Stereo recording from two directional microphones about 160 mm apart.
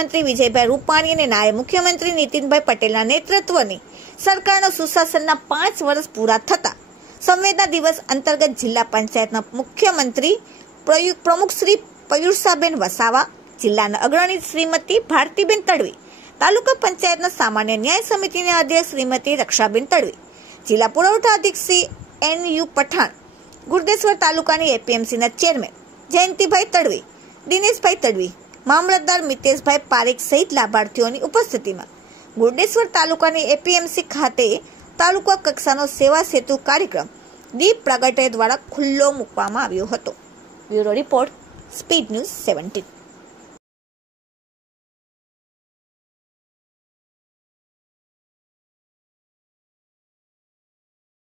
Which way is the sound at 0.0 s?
15° right (ahead or behind).